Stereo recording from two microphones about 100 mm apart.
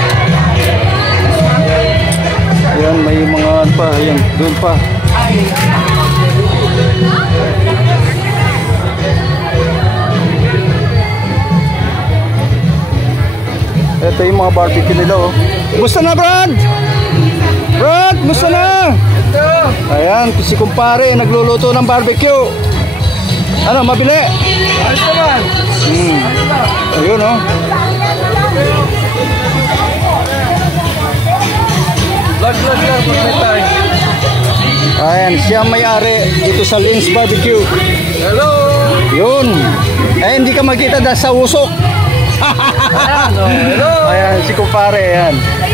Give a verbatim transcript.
Ayan, may mga ano pa, ayan, doon pa. Ito yung mga barbecue nila, oh. Gusto na, Brad? Brad, gusto na? Ayan, si kumpare nagluluto ng barbecue. Ano, mabili? Ayos naman. Hmm. Ayun, oh. Vlog, vlog, vlog, vlog tayo. Ayan, siya may-ari dito sa Lynn's Barbecue. Hello. Yun. Eh, hindi ka makita dahil sa usok. Ayan, oh, hello. Ayan, si kumpare, ayan.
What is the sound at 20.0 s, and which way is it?
Speech, 60° left (ahead or behind).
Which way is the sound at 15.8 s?
90° left.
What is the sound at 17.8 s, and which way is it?
Speech, 85° left.